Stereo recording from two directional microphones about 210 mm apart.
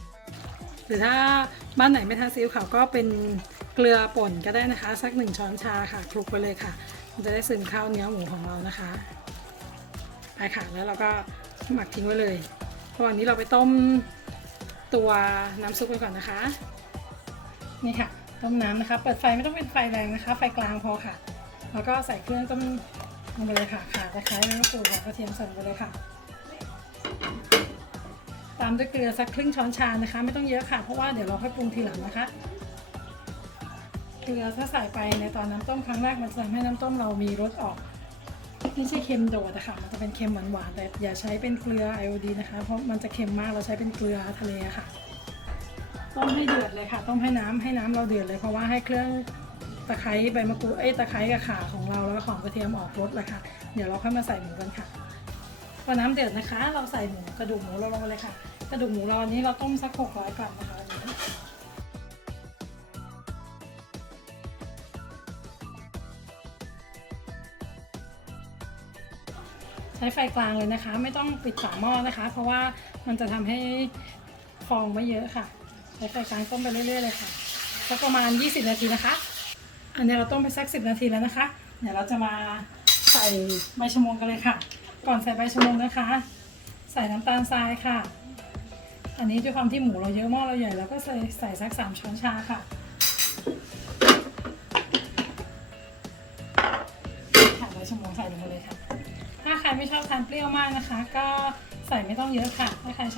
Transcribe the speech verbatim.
หรือถ้าบ้านไหนไม่ทานซีอิ๊วขาวก็เป็นเกลือป่นก็ได้นะคะสักหนึ่งช้อนชาค่ะคลุกไปเลยค่ะมันจะได้ซึมเข้าเนื้อหมูของเรานะคะไปค่ะแล้วเราก็หมักทิ้งไว้เลยระหว่างนี้เราไปต้มตัวน้ำซุปกันก่อนนะคะนี่ค่ะต้มน้ำนะคะเปิดไฟไม่ต้องเป็นไฟแรงนะคะไฟกลางพอค่ะแล้วก็ใส่เครื่องต้มลงไปเลยค่ะข่าตะไคร้แล้วก็ตัวกระเทียมใส่ไปเลยค่ะตามด้วยเกลือสักครึ่งช้อนชานะคะไม่ต้องเยอะค่ะเพราะว่าเดี๋ยวเราค่อยปรุงทีหลังนะคะเกลือถ้าใส่ไปในตอนน้ำต้มครั้งแรกมันจะทำให้น้ำต้มเรามีรสออกไม่ใช่เค็มโดดนะคะมันจะเป็นเค็มหวานๆแต่อย่าใช้เป็นเกลือไอโอดีนนะคะเพราะมันจะเค็มมากเราใช้เป็นเกลือทะเลค่ะต้มให้เดือดเลยค่ะต้มให้น้ำให้น้ำเราเดือดเลยเพราะว่าให้เครื่องตะไคร้ใบมะกรูดเอ้ตะไคร้กับข่าของเราแล้วก็หอมกระเทียมออกรสเลยค่ะเดี๋ยวเราค่อยมาใส่หมูกันค่ะพอน้ำเดือดนะคะเราใส่หมูกระดูกหมูเราลงไปเลยค่ะกระดูกหมูเราอันนี้เราต้มสักหกร้อยกรัมนะคะใช้ไฟกลางเลยนะคะไม่ต้องปิดฝาหม้อนะคะเพราะว่ามันจะทำให้ฟองไม่เยอะค่ะใช้ไฟกลางต้มไปเรื่อยๆเลยค่ะสักประมาณยี่สิบนาทีนะคะอันนี้เราต้มไปสักสิบนาทีแล้วนะคะเดี๋ยวเราจะมาใส่ใบชะมวงกันเลยค่ะก่อนใส่ใบชะมวงนะคะใส่น้ำตาลทรายค่ะอันนี้ด้วยความที่หมูเราเยอะหม้อเราใหญ่แล้วก็ใส่ใส่สักสามช้อนชาค่ะค่ะใบชะมวงใส่ลงไปเลยค่ะถ้าใครไม่ชอบทานเปรี้ยวมากนะคะก็ใส่ไม่ต้องเยอะค่ะถ้าใครช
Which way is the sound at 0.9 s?
55° right (ahead or behind).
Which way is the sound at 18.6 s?
50° left (ahead or behind).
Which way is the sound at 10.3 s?
50° right (ahead or behind).